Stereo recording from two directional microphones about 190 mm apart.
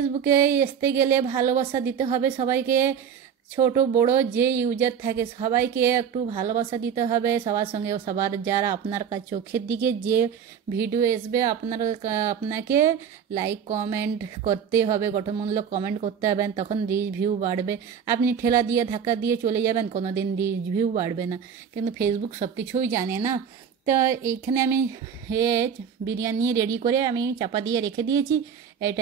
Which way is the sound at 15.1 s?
40° right (ahead or behind).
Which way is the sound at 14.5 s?
15° right (ahead or behind).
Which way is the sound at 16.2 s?
15° right (ahead or behind).